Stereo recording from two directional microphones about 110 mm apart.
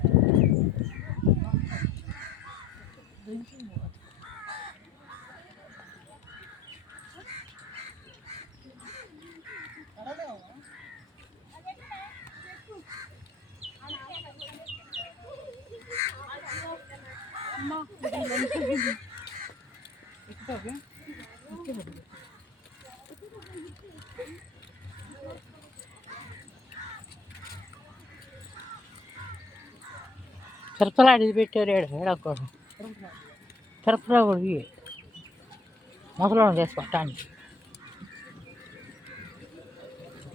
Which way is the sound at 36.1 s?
30° right (ahead or behind).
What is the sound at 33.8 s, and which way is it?
Speech, 15° right (ahead or behind).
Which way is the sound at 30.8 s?
5° right (ahead or behind).